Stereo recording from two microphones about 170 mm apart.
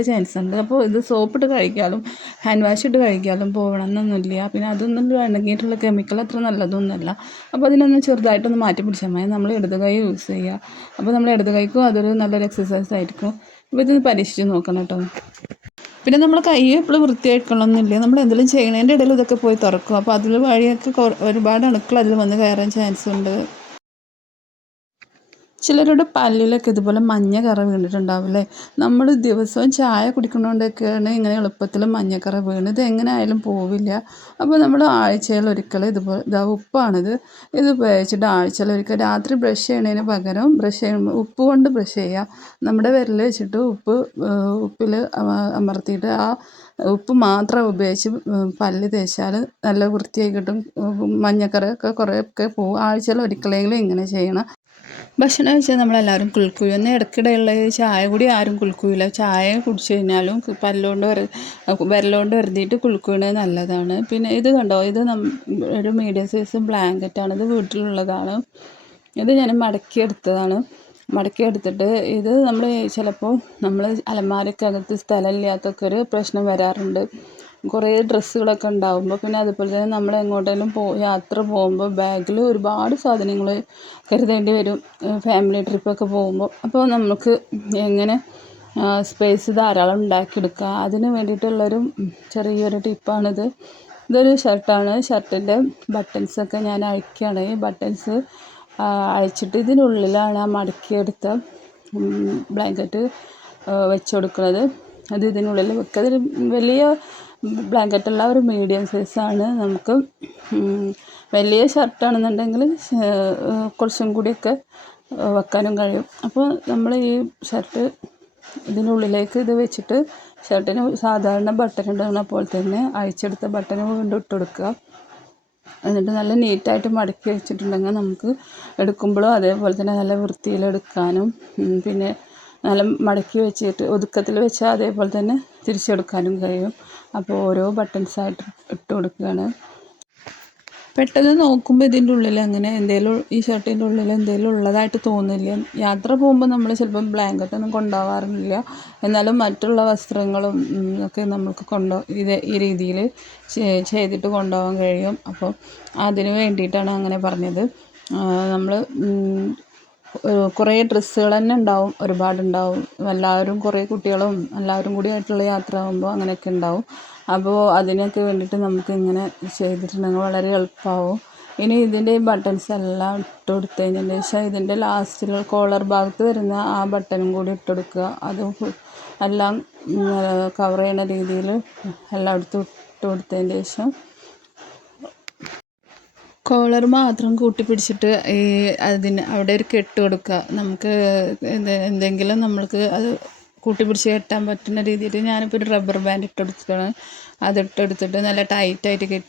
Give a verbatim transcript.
Chance ഉണ്ട്. അപ്പോൾ ഇത് സോപ്പിട്ട് കഴിക്കാനും ഹാൻഡ് വാഷ് ഇട്ട് കഴിക്കാനും പോകണമെന്നൊന്നുമില്ല. പിന്നെ അതൊന്നും അടങ്ങിയിട്ടുള്ള കെമിക്കൽ അത്ര നല്ലതൊന്നുമല്ല. അപ്പോൾ അതിനൊന്ന് ചെറുതായിട്ടൊന്ന് മാറ്റി പിടിച്ചാൽ മതി. നമ്മൾ ഇടത് കൈ യൂസ് ചെയ്യുക. അപ്പോൾ നമ്മൾ ഇടത് കൈക്കും അതൊരു നല്ലൊരു എക്സസൈസ് ആയിരിക്കും. അപ്പോൾ ഇത് പരീക്ഷിച്ച് നോക്കണം കേട്ടോ. പിന്നെ നമ്മൾ കൈ എപ്പോഴും വൃത്തിയായിക്കൊള്ളണമെന്നില്ല. നമ്മൾ എന്തെങ്കിലും ചെയ്യണതിൻ്റെ ഇടയിൽ ഇതൊക്കെ പോയി തുറക്കും. അപ്പോൾ അതിൽ വഴിയൊക്കെ ഒരുപാട് അണുക്കൾ അതിൽ വന്ന് കയറാൻ ചാൻസ് ഉണ്ട്. ചിലരുടെ പല്ലിലൊക്കെ ഇതുപോലെ മഞ്ഞ കറ വീണിട്ടുണ്ടാവില്ലേ. നമ്മൾ ദിവസവും ചായ കുടിക്കുന്നതുകൊണ്ടൊക്കെയാണ് ഇങ്ങനെ എളുപ്പത്തിൽ മഞ്ഞക്കറ വീണ്. ഇത് എങ്ങനെ ആയാലും പോവില്ല. അപ്പോൾ നമ്മൾ ആഴ്ചയിൽ ഒരിക്കൽ ഇതുപോലെ ഇതാ ഉപ്പാണിത് ഇത് ഉപയോഗിച്ചിട്ട് ആഴ്ചയിൽ ഒരിക്കൽ രാത്രി ബ്രഷ് ചെയ്യണതിന് പകരം ബ്രഷ് ചെയ്യുമ്പോൾ ഉപ്പ് കൊണ്ട് ബ്രഷ് ചെയ്യുക. നമ്മുടെ വിരൽ വെച്ചിട്ട് ഉപ്പ് ഉപ്പിൽ അമർത്തിയിട്ട് ആ ഉപ്പ് മാത്രം ഉപയോഗിച്ച് പല്ല് തേച്ചാൽ നല്ല വൃത്തിയായി കിട്ടും. മഞ്ഞക്കറയൊക്കെ കുറേയൊക്കെ പോകും. ആഴ്ചയിൽ ഒരിക്കലെങ്കിലും ഇങ്ങനെ ചെയ്യണം. ഭക്ഷണം വെച്ചാൽ നമ്മളെല്ലാവരും കുളിക്കുകയും എന്നാൽ ഇടയ്ക്കിടെയുള്ള ചായ കൂടി ആരും കുളിക്കുകയില്ല. ചായ കുടിച്ച് കഴിഞ്ഞാലും പല്ലുകൊണ്ട് വര വിരലുകൊണ്ട് വരുത്തിയിട്ട് കുളിക്കുന്നത് നല്ലതാണ്. പിന്നെ ഇത് കണ്ടോ, ഇത് ഒരു മീഡിയം സൈസ് ബ്ലാങ്കറ്റാണ്. ഇത് വീട്ടിലുള്ളതാണ്. ഇത് ഞാൻ മടക്കിയെടുത്തതാണ്. മടക്കിയെടുത്തിട്ട് ഇത് നമ്മൾ ചിലപ്പോൾ നമ്മൾ അലമാരക്കകത്ത് സ്ഥലമില്ലാത്തൊക്കെ ഒരു പ്രശ്നം വരാറുണ്ട്. കുറേ ഡ്രസ്സുകളൊക്കെ ഉണ്ടാകുമ്പോൾ പിന്നെ അതുപോലെ തന്നെ നമ്മൾ എങ്ങോട്ടെങ്കിലും പോ യാത്ര പോകുമ്പോൾ ബാഗിൽ ഒരുപാട് സാധനങ്ങൾ കരുതേണ്ടി വരും ഫാമിലി ട്രിപ്പൊക്കെ പോകുമ്പോൾ. അപ്പോൾ നമുക്ക് എങ്ങനെ സ്പേസ് ധാരാളം ഉണ്ടാക്കിയെടുക്കുക അതിന് വേണ്ടിയിട്ടുള്ളൊരു ചെറിയൊരു ടിപ്പാണിത്. ഇതൊരു ഷർട്ടാണ്. ഷർട്ടിൻ്റെ ബട്ടൺസൊക്കെ ഞാൻ അഴിക്കുകയാണ്. ഈ ബട്ടൺസ് അഴിച്ചിട്ട് ഇതിനുള്ളിലാണ് ആ മടക്കിയെടുത്ത ബ്ലാങ്കറ്റ് വെച്ച് കൊടുക്കുന്നത്. അത് ഇതിനുള്ളിൽ വെക്കുക. അതൊരു വലിയ ബ്ലാങ്കറ്റല്ല, ഒരു മീഡിയം സൈസാണ്. നമുക്ക് വലിയ ഷർട്ടാണെന്നുണ്ടെങ്കിൽ കുറച്ചും കൂടിയൊക്കെ വെക്കാനും കഴിയും. അപ്പോൾ നമ്മൾ ഈ ഷർട്ട് ഇതിനുള്ളിലേക്ക് ഇത് വെച്ചിട്ട് ഷർട്ടിന് സാധാരണ ബട്ടൺ ഇടുന്ന പോലെ തന്നെ അഴിച്ചെടുത്ത ബട്ടൺ കൊണ്ട് ഇട്ട് കൊടുക്കുക. എന്നിട്ട് നല്ല നീറ്റായിട്ട് മടക്കി വെച്ചിട്ടുണ്ടെങ്കിൽ നമുക്ക് എടുക്കുമ്പോഴും അതേപോലെ തന്നെ നല്ല വൃത്തിയിലെടുക്കാനും പിന്നെ നല്ല മടക്കി വെച്ചിട്ട് ഒതുക്കത്തിൽ വെച്ചാൽ അതേപോലെ തന്നെ തിരിച്ചെടുക്കാനും കഴിയും. അപ്പോൾ ഓരോ ബട്ടൺസായിട്ട് ഇട്ട് കൊടുക്കുകയാണ്. പെട്ടെന്ന് നോക്കുമ്പോൾ ഇതിൻ്റെ ഉള്ളിൽ അങ്ങനെ എന്തെങ്കിലും ഈ ഷർട്ടിൻ്റെ ഉള്ളിൽ എന്തെങ്കിലും ഉള്ളതായിട്ട് തോന്നില്ല. യാത്ര പോകുമ്പോൾ നമ്മൾ ചിലപ്പം ബ്ലാങ്കറ്റൊന്നും കൊണ്ടുപോകാറില്ല. എന്നാലും മറ്റുള്ള വസ്ത്രങ്ങളും ഒക്കെ നമുക്ക് കൊണ്ടു ഇത് ഈ രീതിയിൽ ചെയ്തിട്ട് കൊണ്ടുപോകാൻ കഴിയും. അപ്പോൾ അതിന് വേണ്ടിയിട്ടാണ് അങ്ങനെ പറഞ്ഞത്. നമ്മൾ കുറേ ഡ്രസ്സുകൾ തന്നെ ഉണ്ടാവും, ഒരുപാടുണ്ടാവും. എല്ലാവരും കുറേ കുട്ടികളും എല്ലാവരും കൂടി ആയിട്ടുള്ള യാത്ര ആകുമ്പോൾ അങ്ങനെയൊക്കെ ഉണ്ടാവും. അപ്പോൾ അതിനൊക്കെ വേണ്ടിയിട്ട് നമുക്ക് ഇങ്ങനെ ചെയ്തിട്ടുണ്ടെങ്കിൽ വളരെ എളുപ്പമാവും. ഇനി ഇതിൻ്റെ ബട്ടൺസ് എല്ലാം ഇട്ട് കൊടുത്ത് കഴിഞ്ഞതിന് ശേഷം ഇതിൻ്റെ ലാസ്റ്റിൽ കോളർ ഭാഗത്ത് വരുന്ന ആ ബട്ടണും കൂടി ഇട്ട് കൊടുക്കുക. അതും എല്ലാം കവർ ചെയ്യുന്ന രീതിയിൽ എല്ലായിടത്തും ഇട്ട് കൊടുത്തതിന് ശേഷം കോളർ മാത്രം കൂട്ടി പിടിച്ചിട്ട് ഈ അതിന് അവിടെ ഒരു കെട്ട് കൊടുക്കുക. നമുക്ക് എന്തെങ്കിലും നമ്മൾക്ക് അത് കൂട്ടി പിടിച്ച് കെട്ടാൻ പറ്റുന്ന രീതിയിൽ ഞാനിപ്പോൾ ഒരു റബ്ബർ ബാൻഡ് ഇട്ടെടുത്തിട്ടാണ്. അതിട്ടെടുത്തിട്ട് നല്ല ടൈറ്റായിട്ട് കെട്ടി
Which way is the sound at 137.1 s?
5° left (ahead or behind).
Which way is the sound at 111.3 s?
20° left (ahead or behind).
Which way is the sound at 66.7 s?
40° left (ahead or behind).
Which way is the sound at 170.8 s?
10° left (ahead or behind).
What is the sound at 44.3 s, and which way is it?
Speech, 15° left (ahead or behind).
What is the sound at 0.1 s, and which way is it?
Speech, 25° left (ahead or behind).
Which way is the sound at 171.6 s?
20° left (ahead or behind).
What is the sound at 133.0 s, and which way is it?
Speech, 20° left (ahead or behind).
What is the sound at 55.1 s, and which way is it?
Speech, 45° left (ahead or behind).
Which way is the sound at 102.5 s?
25° left (ahead or behind).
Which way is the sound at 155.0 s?
30° left (ahead or behind).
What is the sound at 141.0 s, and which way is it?
Speech, 45° left (ahead or behind).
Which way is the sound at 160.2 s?
25° left (ahead or behind).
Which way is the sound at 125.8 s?
15° left (ahead or behind).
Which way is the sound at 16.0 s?
45° left (ahead or behind).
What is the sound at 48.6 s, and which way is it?
Speech, 20° left (ahead or behind).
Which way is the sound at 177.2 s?
20° left (ahead or behind).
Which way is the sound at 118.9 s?
20° left (ahead or behind).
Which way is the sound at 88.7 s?
25° left (ahead or behind).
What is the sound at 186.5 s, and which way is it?
Speech, 40° left (ahead or behind).